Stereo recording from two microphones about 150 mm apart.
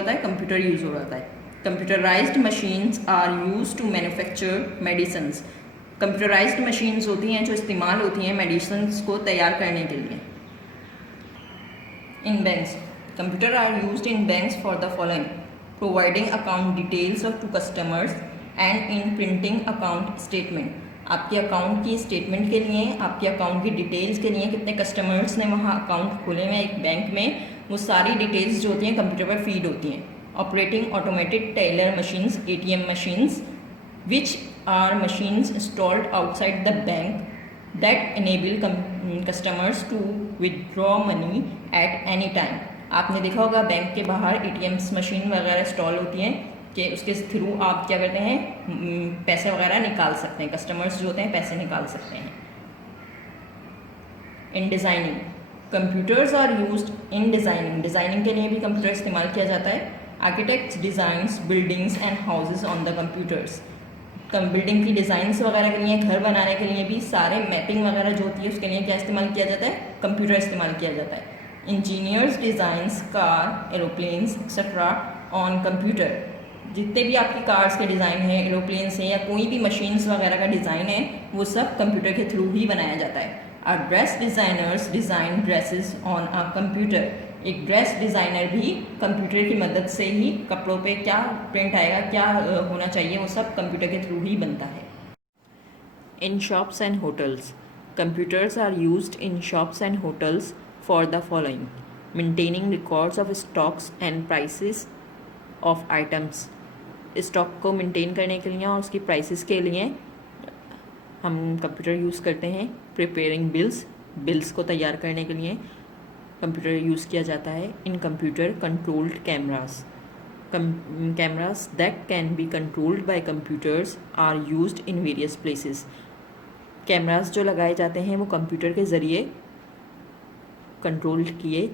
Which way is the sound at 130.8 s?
45° left (ahead or behind).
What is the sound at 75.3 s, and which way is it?
A woman's voice, 45° right (ahead or behind).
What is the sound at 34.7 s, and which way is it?
A woman's voice, 45° right (ahead or behind).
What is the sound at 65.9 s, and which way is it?
A woman's voice, 45° right (ahead or behind).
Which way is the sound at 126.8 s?
50° left (ahead or behind).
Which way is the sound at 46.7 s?
45° right (ahead or behind).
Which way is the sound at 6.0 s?
30° right (ahead or behind).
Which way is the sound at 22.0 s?
45° right (ahead or behind).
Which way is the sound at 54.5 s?
45° right (ahead or behind).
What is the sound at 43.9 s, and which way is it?
A woman's voice, 45° right (ahead or behind).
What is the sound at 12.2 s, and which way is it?
A woman's voice, 40° right (ahead or behind).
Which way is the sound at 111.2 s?
50° left (ahead or behind).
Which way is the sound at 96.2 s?
50° left (ahead or behind).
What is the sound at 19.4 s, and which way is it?
A woman's voice, 40° right (ahead or behind).